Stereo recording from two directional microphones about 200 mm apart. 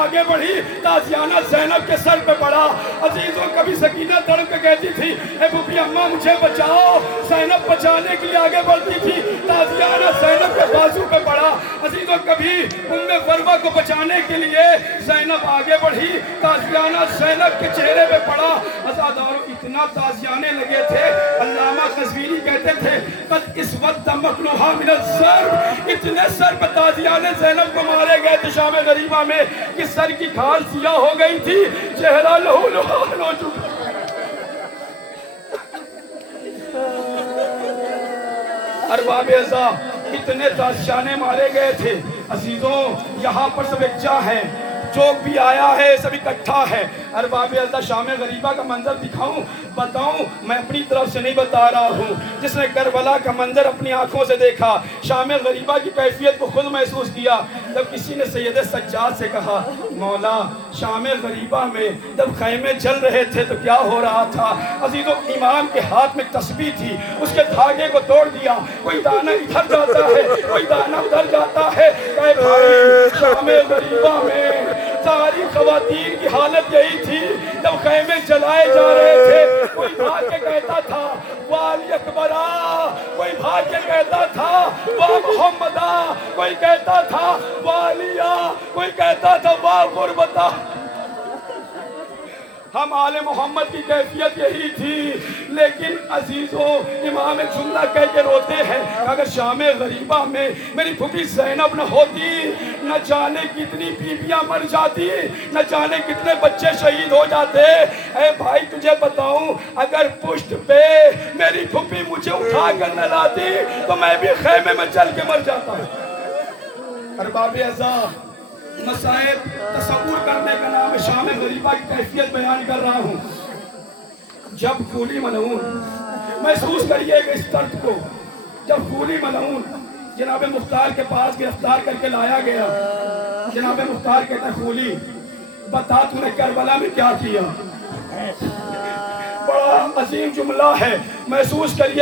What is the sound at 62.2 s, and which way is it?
A man's voice, centre (ahead or behind).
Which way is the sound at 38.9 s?
Centre (ahead or behind).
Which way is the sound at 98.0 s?
5° right (ahead or behind).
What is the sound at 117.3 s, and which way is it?
A man's voice, 30° left (ahead or behind).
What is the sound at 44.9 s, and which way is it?
Speech, centre (ahead or behind).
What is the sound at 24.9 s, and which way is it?
Speech, 60° left (ahead or behind).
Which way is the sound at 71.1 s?
Centre (ahead or behind).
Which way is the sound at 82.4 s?
Centre (ahead or behind).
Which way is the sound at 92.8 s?
Centre (ahead or behind).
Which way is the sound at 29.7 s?
Centre (ahead or behind).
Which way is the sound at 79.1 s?
10° left (ahead or behind).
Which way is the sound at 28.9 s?
15° left (ahead or behind).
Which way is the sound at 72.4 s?
15° left (ahead or behind).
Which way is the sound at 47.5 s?
Centre (ahead or behind).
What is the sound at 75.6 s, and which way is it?
A man's voice, centre (ahead or behind).